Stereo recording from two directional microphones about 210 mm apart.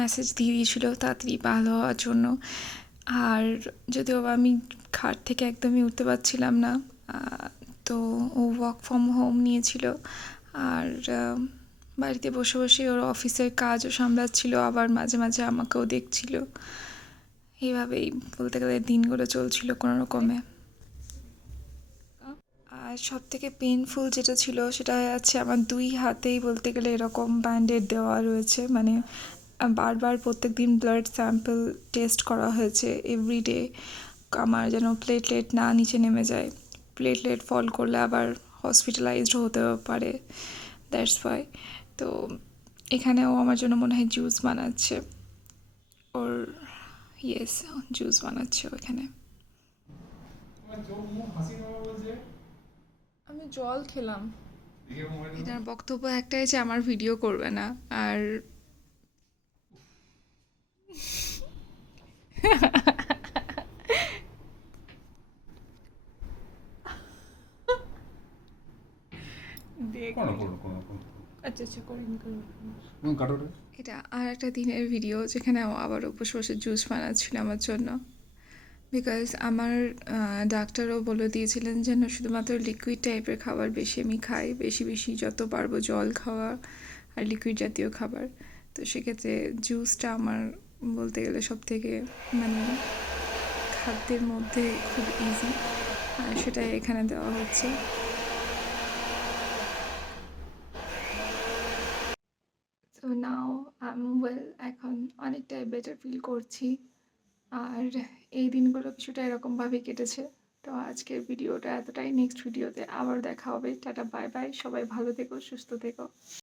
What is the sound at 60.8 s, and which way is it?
Sneeze, 50° left (ahead or behind).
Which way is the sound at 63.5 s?
10° right (ahead or behind).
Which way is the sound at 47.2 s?
5° right (ahead or behind).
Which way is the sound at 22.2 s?
25° left (ahead or behind).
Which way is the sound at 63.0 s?
Centre (ahead or behind).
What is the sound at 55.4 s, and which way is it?
Speech, centre (ahead or behind).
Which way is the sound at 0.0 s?
Centre (ahead or behind).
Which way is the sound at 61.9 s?
50° left (ahead or behind).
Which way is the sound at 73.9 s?
Centre (ahead or behind).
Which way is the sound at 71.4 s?
5° right (ahead or behind).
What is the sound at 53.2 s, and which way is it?
Speech, 15° left (ahead or behind).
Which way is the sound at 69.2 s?
10° right (ahead or behind).